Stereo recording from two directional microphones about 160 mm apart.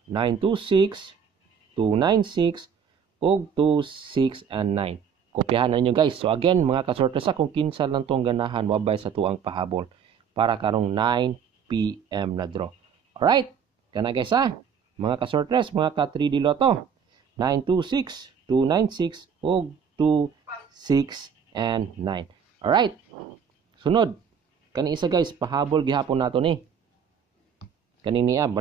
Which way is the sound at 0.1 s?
30° right (ahead or behind).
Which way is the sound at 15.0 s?
30° right (ahead or behind).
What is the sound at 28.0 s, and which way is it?
Speech, 30° right (ahead or behind).